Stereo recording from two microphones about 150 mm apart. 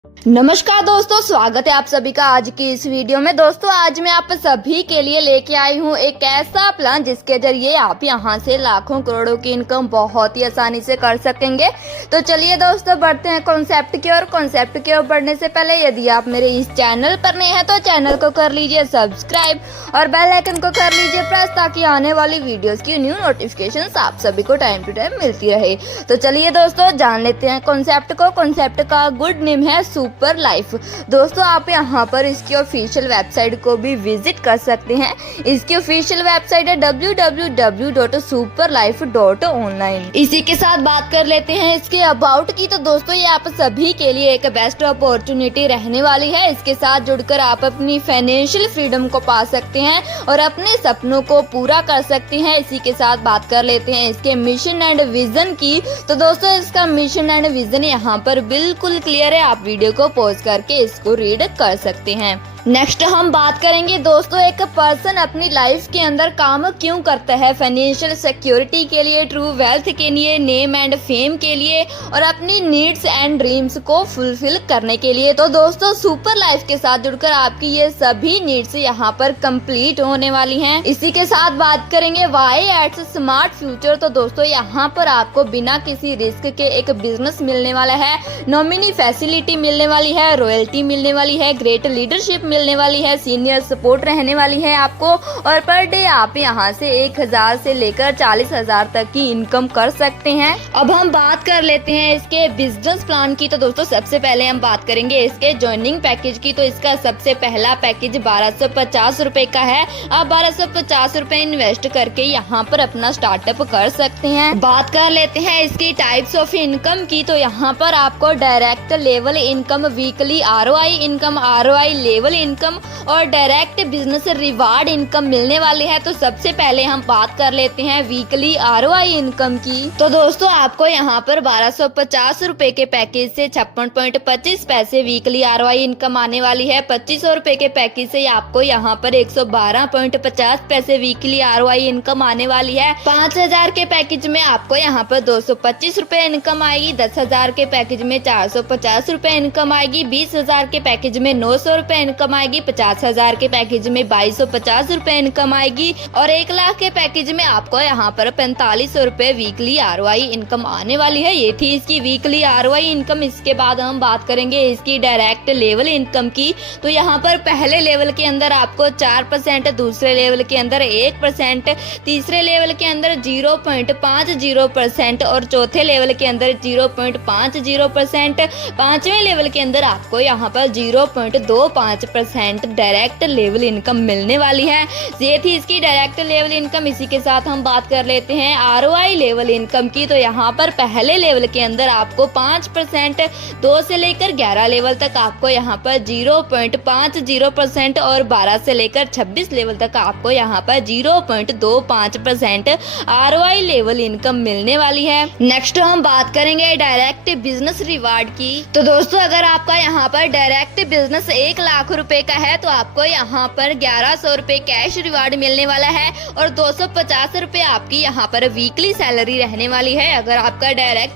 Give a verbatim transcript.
नमस्कार दोस्तों, स्वागत है आप सभी का आज की इस वीडियो में। दोस्तों आज मैं आप सभी के लिए लेके आई हूँ एक ऐसा प्लान जिसके जरिए आप यहाँ से लाखों करोड़ों की इनकम बहुत ही आसानी से कर सकेंगे। तो चलिए दोस्तों बढ़ते हैं कॉन्सेप्ट की ओर। कॉन्सेप्ट की ओर बढ़ने से पहले यदि आप मेरे इस चैनल पर नए हैं तो चैनल को कर लीजिए सब्सक्राइब और बेल आइकन को कर लीजिए प्रेस, ताकि आने वाली वीडियोस की न्यू नोटिफिकेशन आप सभी को टाइम टू टाइम मिलती रहे। तो चलिए दोस्तों जान लेते हैं कॉन्सेप्ट को। कॉन्सेप्ट का गुड नेम है सुपर लाइफ। दोस्तों आप यहाँ पर इसकी ऑफिशियल वेबसाइट को भी विजिट कर सकते हैं। इसकी ऑफिशियल वेबसाइट है W W W dot super life dot online. इसी के साथ बात कर लेते हैं इसके अबाउट की। तो दोस्तों ये आप सभी के लिए एक बेस्ट अपॉर्चुनिटी रहने वाली है। इसके साथ जुड़कर आप अपनी फाइनेंशियल फ्रीडम को पा सकते हैं और अपने सपनों को पूरा कर सकते हैं। इसी के साथ बात कर लेते हैं इसके मिशन एंड विजन की। तो दोस्तों इसका मिशन एंड विजन यहाँ पर बिल्कुल क्लियर है, आप वीडियो को पॉज करके इसको रीड कर सकते हैं। नेक्स्ट हम बात करेंगे दोस्तों एक पर्सन अपनी लाइफ के अंदर काम क्यों करता है। फाइनेंशियल सिक्योरिटी के लिए, ट्रू वेल्थ के लिए, नेम एंड फेम के लिए और अपनी नीड्स एंड ड्रीम्स को फुलफिल करने के लिए। तो दोस्तों सुपर लाइफ के साथ जुड़कर आपकी ये सभी नीड्स यहाँ पर कंप्लीट होने वाली हैं। इसी के साथ बात करेंगे वाई एट्स स्मार्ट फ्यूचर। तो दोस्तों यहाँ पर आपको बिना किसी रिस्क के एक बिजनेस मिलने वाला है, नॉमिनी फैसिलिटी मिलने वाली है, रॉयल्टी मिलने वाली है, ग्रेट लीडरशिप मिलने वाली है, सीनियर सपोर्ट रहने वाली है आपको और पर डे आप यहाँ से एक हजार से लेकर चालीस हजार तक की इनकम कर सकते हैं। अब हम बात कर लेते हैं इसके बिजनेस प्लान की। तो दोस्तों सबसे पहले हम बात करेंगे इसके ज्वाइनिंग पैकेज की। तो इसका सबसे पहला पैकेज बारह सौ पचास रूपए का है। आप बारह सौ पचास रूपए इन्वेस्ट करके यहाँ पर अपना स्टार्टअप कर सकते हैं। बात कर लेते हैं इसकी टाइप्स ऑफ इनकम की। तो यहाँ पर आपको direct level income, weekly R O आई इनकम, आर ओ आई लेवल इनकम और डायरेक्ट बिजनेस रिवार्ड इनकम मिलने वाली है। तो सबसे पहले हम बात कर लेते हैं वीकली आर ओ आई इनकम की। तो दोस्तों आपको यहाँ पर बारह सौ पचास रूपए के पैकेज से छप्पन पॉइंट पच्चीस पैसे वीकली आर ओ आई इनकम आने वाली है। पच्चीस सौ रूपए के पैकेज से आपको यहाँ पर एक सौ बारह पॉइंट पचास पैसे वीकली आर ओ आई इनकम आने वाली है। पाँच हजार के पैकेज में आपको यहाँ पर दो सौ पच्चीस रूपए इनकम आएगी। दस हजार के पैकेज में चार सौ पचास रूपए इनकम आएगी। बीस हजार के पैकेज में नौ सौ रूपए इनकम आएगी। पचास हजार के पैकेज में बाईस सौ पचास रूपए इनकम आएगी और एक लाख के पैकेज में आपको यहाँ पर पैंतालीस सौ रूपए वीकली आर ओ आई इनकम आने वाली है। ये थी इसकी वीकली आर ओ आई इनकम। इसके बाद हम बात करेंगे इसकी डायरेक्ट लेवल इनकम की। तो यहाँ पर पहले लेवल के अंदर आपको चार परसेंट, दूसरे लेवल के अंदर एक परसेंट, तीसरे लेवल के अंदर जीरो पॉइंट पाँच जीरो परसेंट और चौथे लेवल के अंदर जीरो पॉइंट पाँच जीरो परसेंट, पांचवें लेवल के अंदर आपको यहाँ पर जीरो पॉइंट दो पाँच परसेंट डायरेक्ट लेवल इनकम मिलने वाली है। ये थी इसकी डायरेक्ट लेवल इनकम। इसी के साथ हम बात कर लेते हैं आर ओ आई लेवल इनकम की। तो यहाँ पर पहले लेवल के अंदर आपको पाँच परसेंट, दो से लेकर ग्यारह लेवल तक आपको यहाँ पर जीरो पॉइंट पाँच जीरो परसेंट और बारह से लेकर छब्बीस लेवल तक आपको यहाँ पर जीरो पॉइंट दो पाँच परसेंट आर ओ आई लेवल इनकम मिलने वाली है। नेक्स्ट हम बात करेंगे डायरेक्ट बिजनेस रिवार्ड की। तो दोस्तों अगर आपका यहाँ पर डायरेक्ट बिजनेस एक लाख रुपए का है तो आपको यहाँ पर ग्यारह सौ रूपए कैश रिवार्ड मिलने वाला है और दो सौ पचास रूपए आपकी यहाँ पर वीकली सैलरी रहने वाली है। अगर आपका डायरेक्ट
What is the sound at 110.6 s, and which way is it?
A woman's voice, 45° right (ahead or behind).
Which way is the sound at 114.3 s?
20° right (ahead or behind).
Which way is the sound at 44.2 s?
45° right (ahead or behind).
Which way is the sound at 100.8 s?
55° right (ahead or behind).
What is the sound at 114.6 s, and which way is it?
Speech, 50° right (ahead or behind).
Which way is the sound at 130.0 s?
45° right (ahead or behind).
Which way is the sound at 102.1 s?
40° right (ahead or behind).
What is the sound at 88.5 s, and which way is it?
A woman's voice, 20° right (ahead or behind).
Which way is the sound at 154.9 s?
55° right (ahead or behind).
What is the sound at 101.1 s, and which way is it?
Speech, 65° right (ahead or behind).